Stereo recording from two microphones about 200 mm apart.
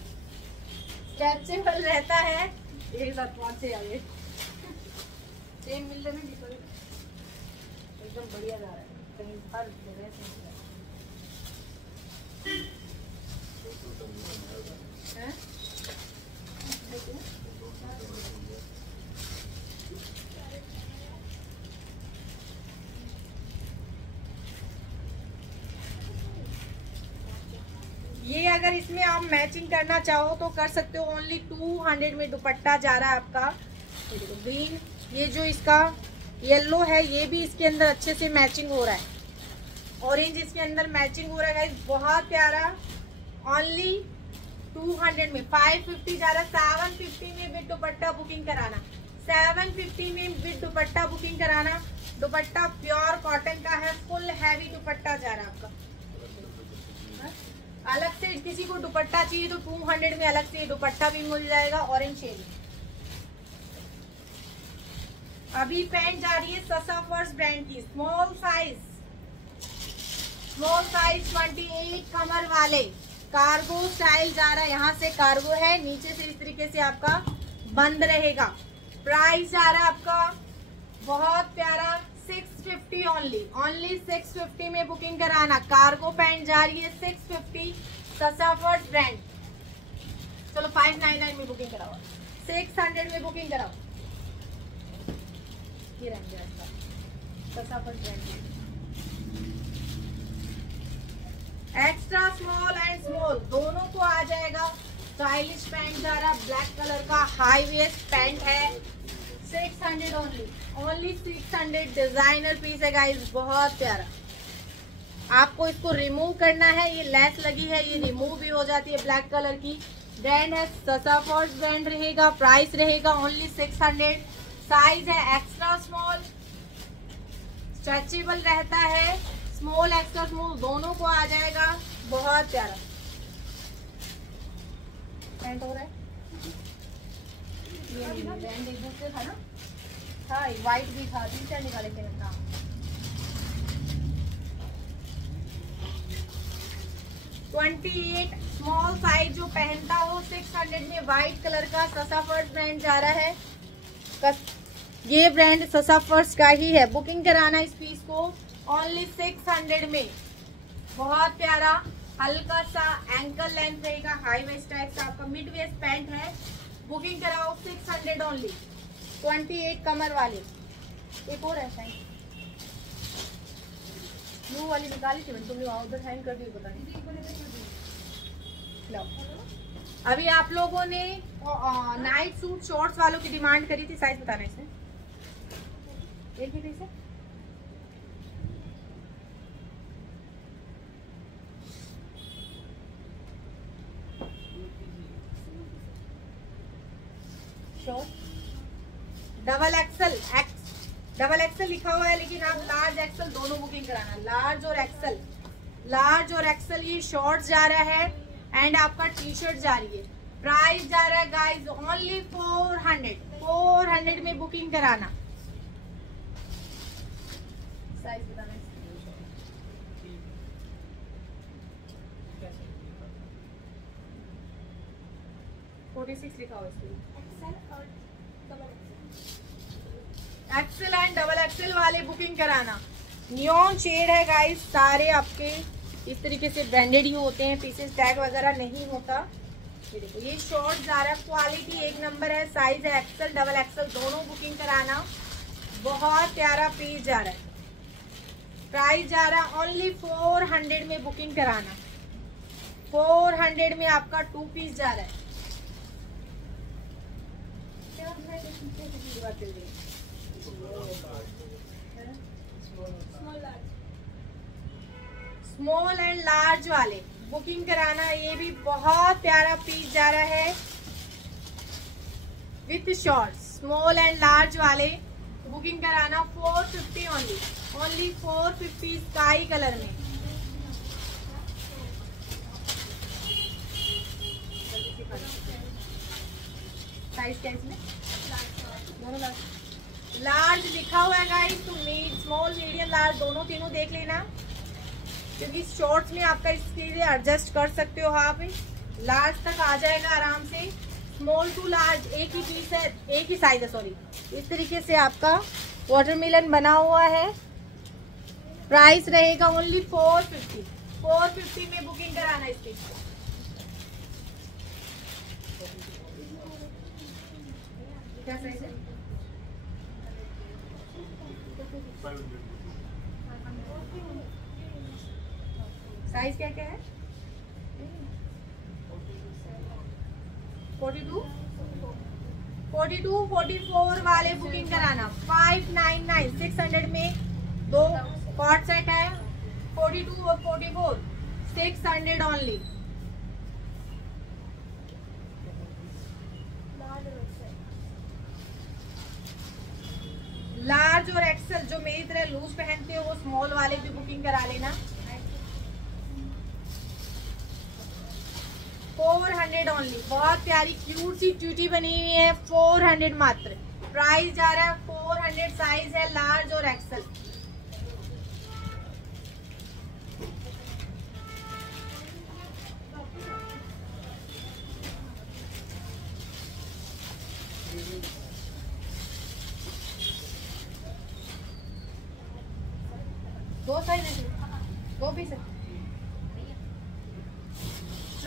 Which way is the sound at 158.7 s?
15° right (ahead or behind).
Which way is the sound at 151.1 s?
10° right (ahead or behind).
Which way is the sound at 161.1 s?
10° right (ahead or behind).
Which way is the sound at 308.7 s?
20° right (ahead or behind).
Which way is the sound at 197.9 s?
15° right (ahead or behind).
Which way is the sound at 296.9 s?
15° right (ahead or behind).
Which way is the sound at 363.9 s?
15° right (ahead or behind).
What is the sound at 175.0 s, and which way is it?
A woman's voice, 10° right (ahead or behind).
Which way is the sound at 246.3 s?
15° right (ahead or behind).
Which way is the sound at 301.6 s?
15° right (ahead or behind).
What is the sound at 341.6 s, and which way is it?
A child's voice, 15° right (ahead or behind).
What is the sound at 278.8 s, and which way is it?
A woman's voice, 15° right (ahead or behind).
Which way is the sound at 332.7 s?
10° right (ahead or behind).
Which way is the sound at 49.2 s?
15° right (ahead or behind).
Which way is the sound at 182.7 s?
10° right (ahead or behind).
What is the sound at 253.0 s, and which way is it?
A woman's voice, 15° right (ahead or behind).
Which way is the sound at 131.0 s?
15° right (ahead or behind).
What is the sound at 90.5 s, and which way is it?
Speech, 15° right (ahead or behind).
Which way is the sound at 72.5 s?
15° right (ahead or behind).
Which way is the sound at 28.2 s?
10° right (ahead or behind).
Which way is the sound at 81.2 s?
10° right (ahead or behind).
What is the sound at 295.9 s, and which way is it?
A woman's voice, 15° right (ahead or behind).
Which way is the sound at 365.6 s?
10° right (ahead or behind).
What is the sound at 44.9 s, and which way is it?
Speech, 15° right (ahead or behind).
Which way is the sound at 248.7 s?
15° right (ahead or behind).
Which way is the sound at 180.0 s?
15° right (ahead or behind).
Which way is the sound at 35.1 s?
15° right (ahead or behind).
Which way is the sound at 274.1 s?
15° right (ahead or behind).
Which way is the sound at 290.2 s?
15° right (ahead or behind).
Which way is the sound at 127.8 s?
15° right (ahead or behind).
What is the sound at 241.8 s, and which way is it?
A woman's voice, 10° right (ahead or behind).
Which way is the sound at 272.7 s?
15° right (ahead or behind).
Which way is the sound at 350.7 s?
10° right (ahead or behind).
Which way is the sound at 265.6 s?
15° right (ahead or behind).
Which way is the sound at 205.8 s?
15° right (ahead or behind).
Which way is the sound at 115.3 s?
15° right (ahead or behind).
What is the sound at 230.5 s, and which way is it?
A woman's voice, 10° right (ahead or behind).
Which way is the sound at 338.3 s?
15° right (ahead or behind).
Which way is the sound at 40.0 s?
15° right (ahead or behind).